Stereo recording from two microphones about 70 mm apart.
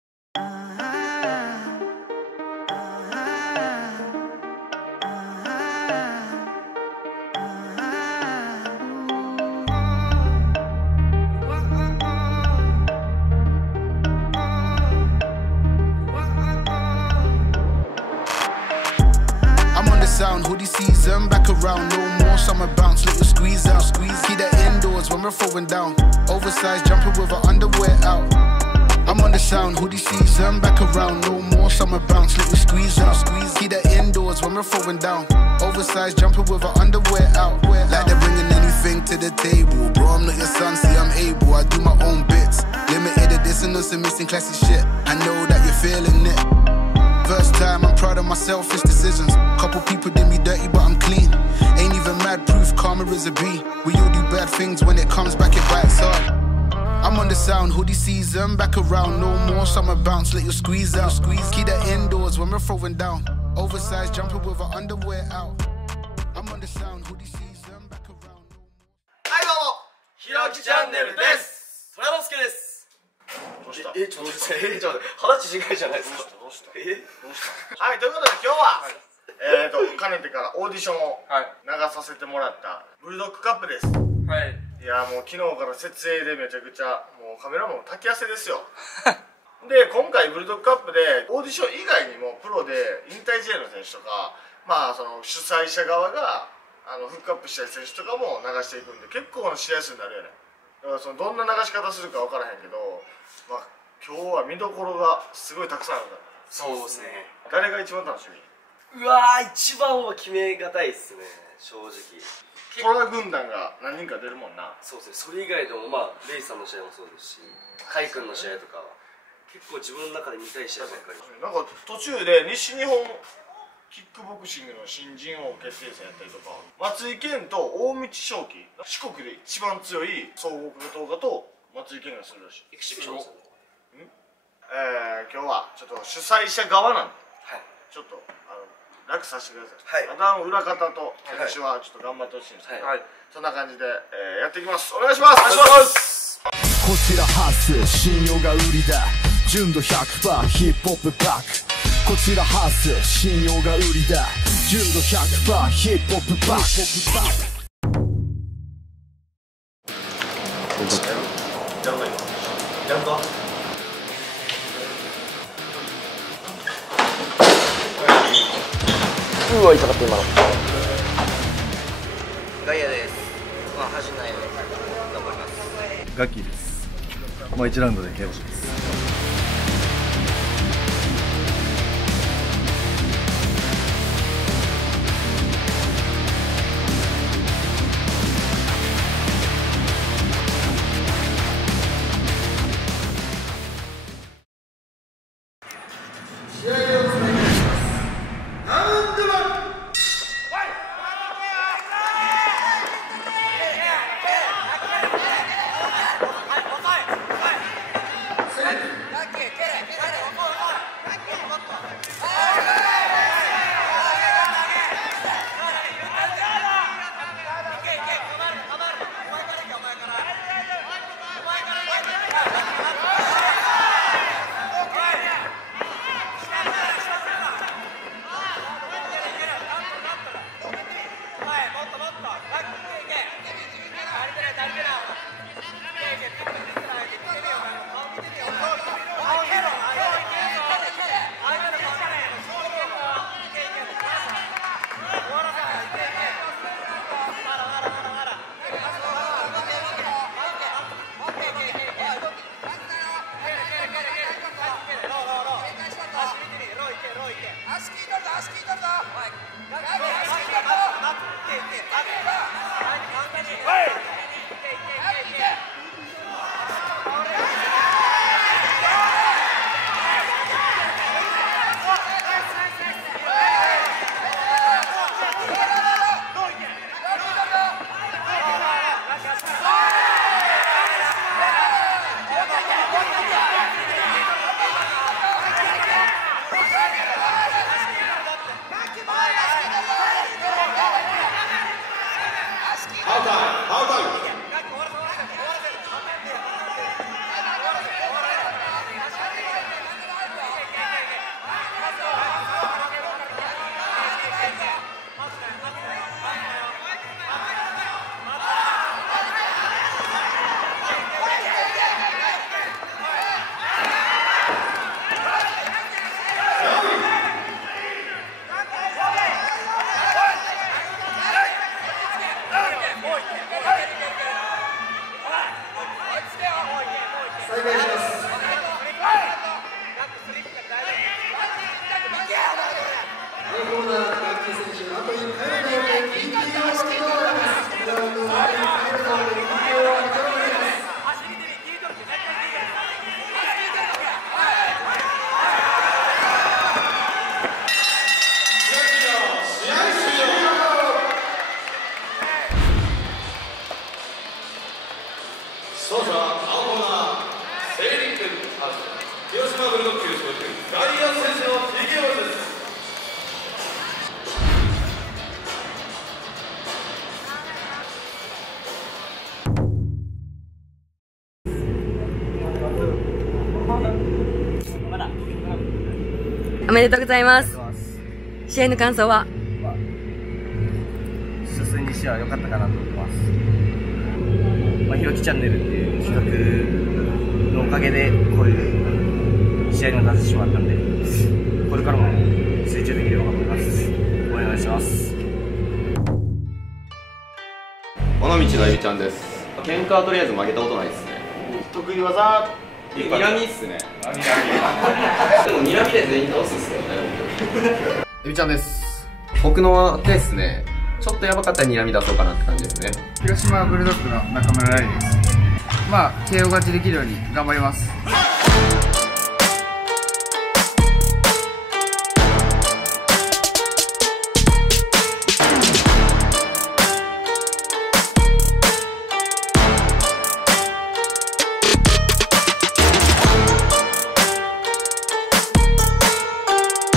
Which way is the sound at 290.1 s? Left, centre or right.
Right.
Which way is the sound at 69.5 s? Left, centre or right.
Centre.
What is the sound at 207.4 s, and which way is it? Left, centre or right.
Music, right.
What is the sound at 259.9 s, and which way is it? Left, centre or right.
Speech, right.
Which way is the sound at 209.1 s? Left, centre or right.
Right.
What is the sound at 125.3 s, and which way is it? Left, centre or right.
Speech, centre.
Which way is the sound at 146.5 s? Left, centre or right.
Centre.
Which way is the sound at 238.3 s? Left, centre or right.
Right.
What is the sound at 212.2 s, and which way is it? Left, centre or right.
Crowd, right.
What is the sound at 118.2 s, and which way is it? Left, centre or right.
Speech, centre.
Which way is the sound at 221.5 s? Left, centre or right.
Right.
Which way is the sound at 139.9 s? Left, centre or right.
Centre.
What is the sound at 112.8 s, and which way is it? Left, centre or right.
A man's voice, centre.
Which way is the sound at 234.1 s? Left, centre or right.
Right.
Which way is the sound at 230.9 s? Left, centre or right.
Right.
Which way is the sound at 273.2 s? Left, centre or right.
Right.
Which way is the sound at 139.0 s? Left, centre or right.
Centre.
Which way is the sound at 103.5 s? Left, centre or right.
Centre.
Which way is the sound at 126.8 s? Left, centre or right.
Centre.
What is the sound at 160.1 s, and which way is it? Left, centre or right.
Music, centre.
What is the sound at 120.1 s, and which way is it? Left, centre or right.
Speech, centre.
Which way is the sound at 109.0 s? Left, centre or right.
Centre.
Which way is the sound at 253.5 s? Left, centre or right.
Right.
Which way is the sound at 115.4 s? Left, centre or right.
Right.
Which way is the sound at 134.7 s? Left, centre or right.
Centre.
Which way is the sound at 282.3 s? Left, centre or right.
Right.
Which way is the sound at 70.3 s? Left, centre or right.
Centre.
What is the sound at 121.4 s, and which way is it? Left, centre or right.
Speech, centre.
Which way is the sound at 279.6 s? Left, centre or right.
Right.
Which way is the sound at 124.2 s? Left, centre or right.
Centre.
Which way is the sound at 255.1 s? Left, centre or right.
Right.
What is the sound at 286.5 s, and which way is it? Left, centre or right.
Neigh, right.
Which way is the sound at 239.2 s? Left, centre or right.
Right.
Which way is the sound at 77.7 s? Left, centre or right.
Centre.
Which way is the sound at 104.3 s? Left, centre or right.
Centre.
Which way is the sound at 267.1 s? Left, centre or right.
Right.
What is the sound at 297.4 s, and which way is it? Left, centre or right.
Chatter, right.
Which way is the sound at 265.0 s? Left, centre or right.
Right.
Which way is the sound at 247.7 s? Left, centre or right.
Right.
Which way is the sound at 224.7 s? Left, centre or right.
Right.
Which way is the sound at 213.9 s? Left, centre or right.
Right.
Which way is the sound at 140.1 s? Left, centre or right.
Centre.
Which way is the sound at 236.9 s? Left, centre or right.
Right.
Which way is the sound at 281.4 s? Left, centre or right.
Right.